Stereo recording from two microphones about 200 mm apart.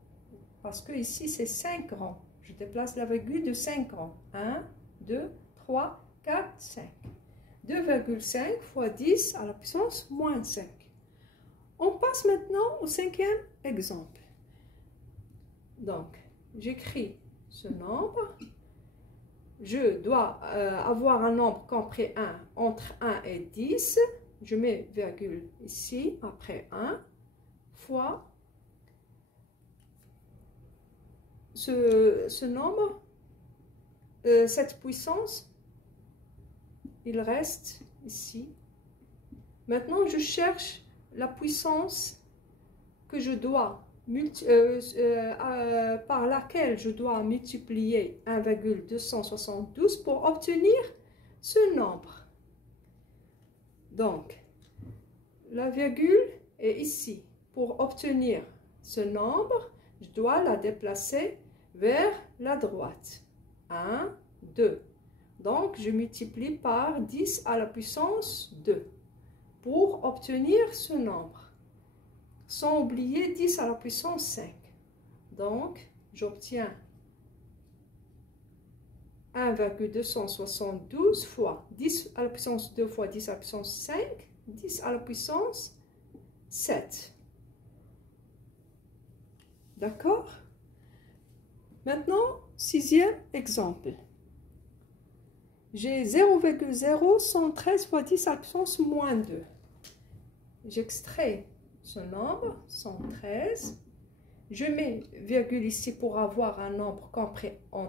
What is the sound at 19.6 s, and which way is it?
A woman's voice, 50° left (ahead or behind).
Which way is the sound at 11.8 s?
50° left (ahead or behind).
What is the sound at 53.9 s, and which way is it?
Speech, 50° left (ahead or behind).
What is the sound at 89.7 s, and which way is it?
Speech, 45° left (ahead or behind).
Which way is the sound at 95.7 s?
40° left (ahead or behind).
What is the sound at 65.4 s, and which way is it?
A woman's voice, 50° left (ahead or behind).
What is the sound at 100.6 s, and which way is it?
A woman's voice, 40° left (ahead or behind).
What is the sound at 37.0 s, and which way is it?
Speech, 50° left (ahead or behind).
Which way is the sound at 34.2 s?
45° left (ahead or behind).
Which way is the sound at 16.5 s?
50° left (ahead or behind).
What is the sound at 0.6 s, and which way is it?
A woman's voice, 40° left (ahead or behind).